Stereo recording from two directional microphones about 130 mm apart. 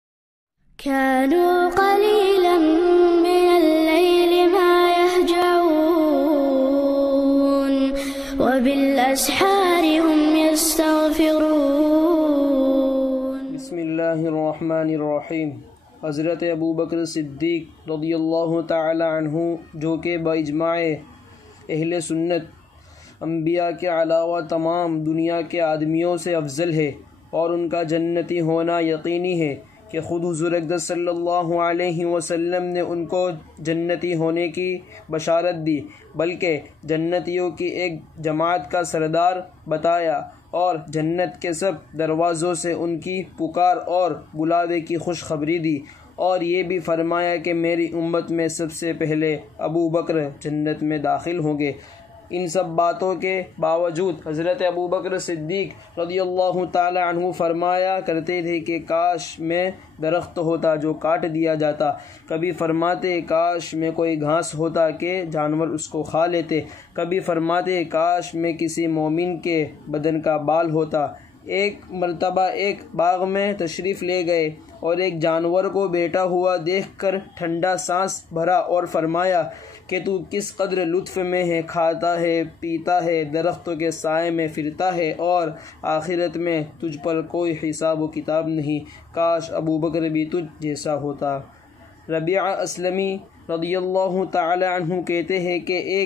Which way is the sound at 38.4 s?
20° left (ahead or behind).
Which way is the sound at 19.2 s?
25° left (ahead or behind).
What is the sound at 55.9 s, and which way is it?
A man's voice, 25° left (ahead or behind).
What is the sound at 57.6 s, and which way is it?
Speech, 30° left (ahead or behind).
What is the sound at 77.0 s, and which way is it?
Speech, 25° left (ahead or behind).